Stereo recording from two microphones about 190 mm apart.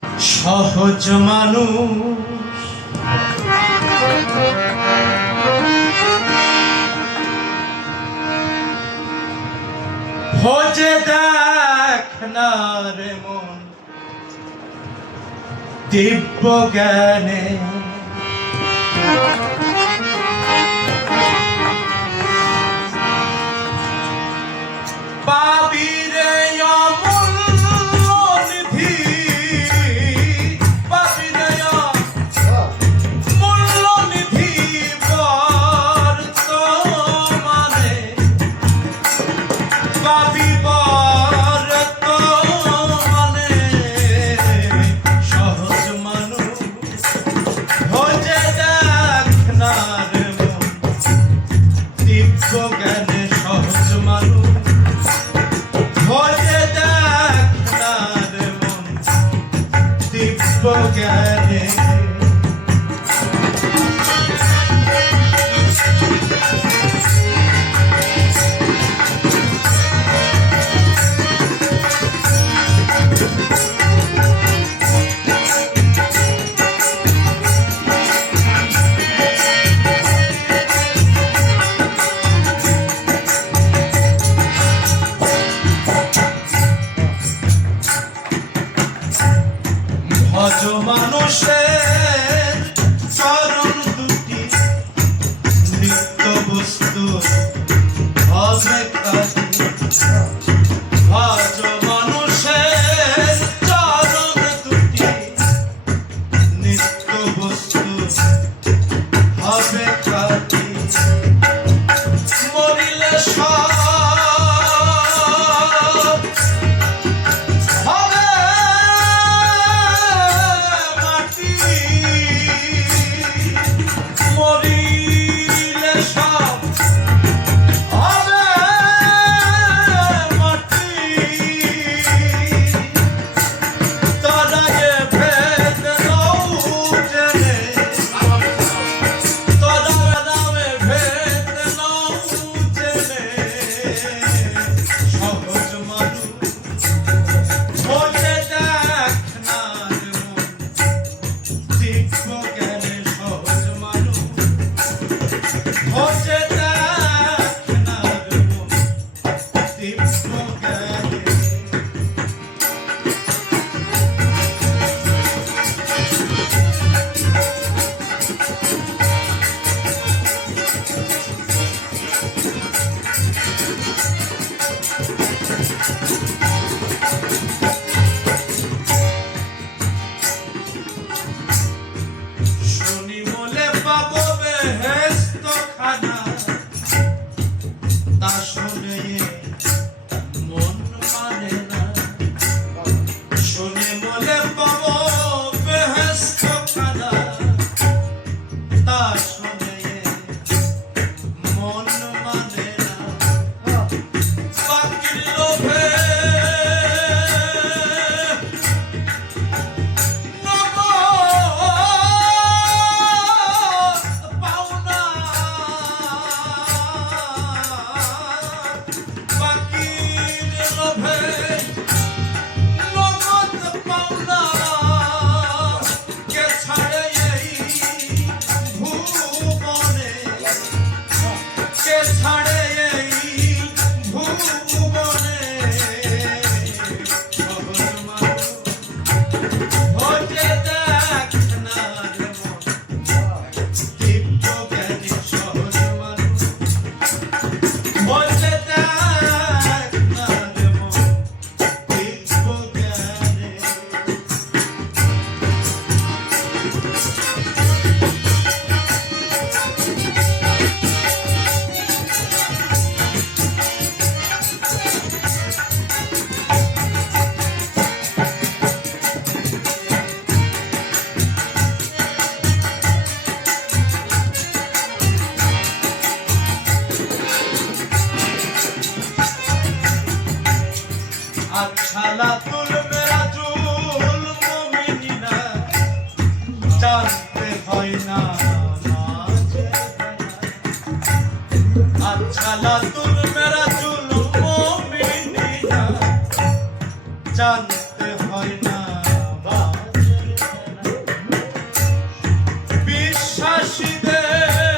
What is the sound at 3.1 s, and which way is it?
Music, 10° left (ahead or behind).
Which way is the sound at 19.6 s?
15° left (ahead or behind).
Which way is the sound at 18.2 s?
10° left (ahead or behind).